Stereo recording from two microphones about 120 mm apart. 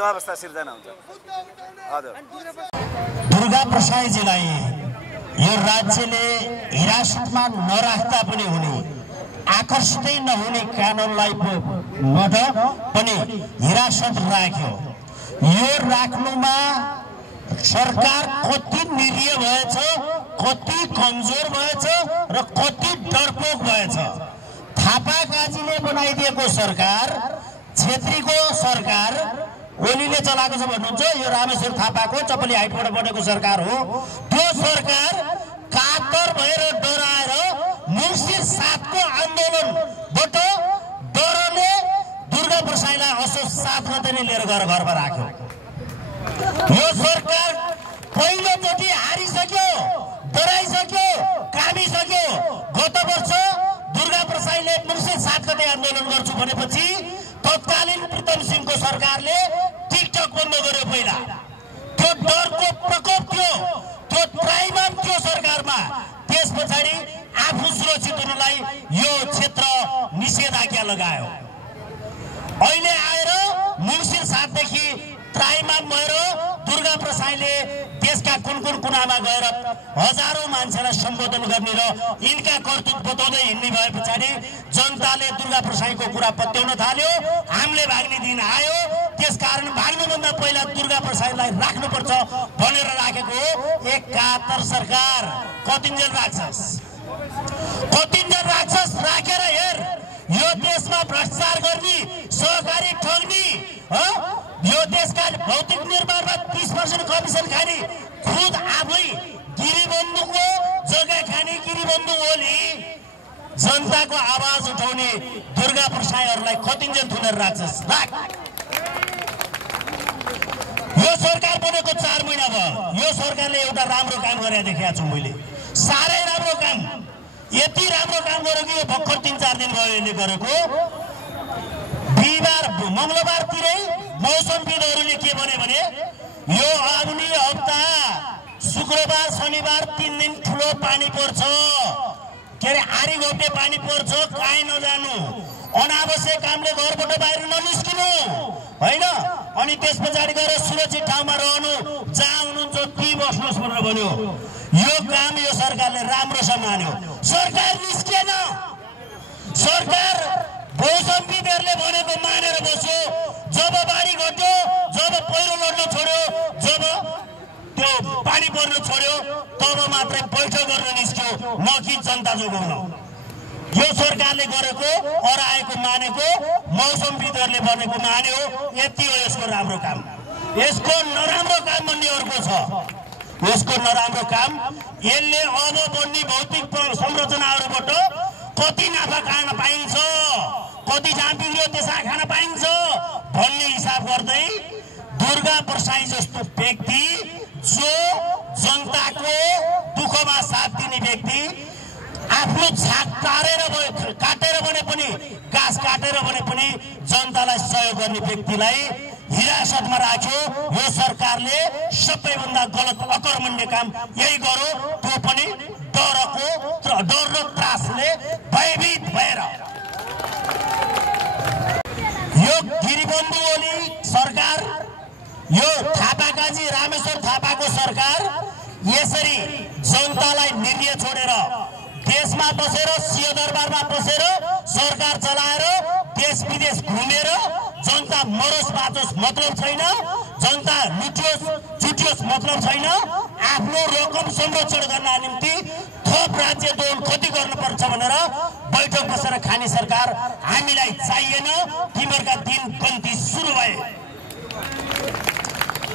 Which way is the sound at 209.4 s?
20° right (ahead or behind).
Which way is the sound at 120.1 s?
25° right (ahead or behind).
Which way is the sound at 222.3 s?
25° right (ahead or behind).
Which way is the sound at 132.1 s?
25° right (ahead or behind).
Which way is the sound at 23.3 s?
25° right (ahead or behind).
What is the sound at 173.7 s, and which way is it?
A man's voice, 20° right (ahead or behind).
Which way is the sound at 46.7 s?
20° right (ahead or behind).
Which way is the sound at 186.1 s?
25° right (ahead or behind).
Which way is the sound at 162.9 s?
25° right (ahead or behind).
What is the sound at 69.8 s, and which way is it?
A man's voice, 25° right (ahead or behind).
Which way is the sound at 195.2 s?
25° right (ahead or behind).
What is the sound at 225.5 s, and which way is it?
A man's voice, 25° right (ahead or behind).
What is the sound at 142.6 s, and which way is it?
A man's voice, 25° right (ahead or behind).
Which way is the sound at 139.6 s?
25° right (ahead or behind).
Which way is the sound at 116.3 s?
25° right (ahead or behind).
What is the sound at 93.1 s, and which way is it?
A man's voice, 25° right (ahead or behind).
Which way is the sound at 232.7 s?
25° right (ahead or behind).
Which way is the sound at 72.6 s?
25° right (ahead or behind).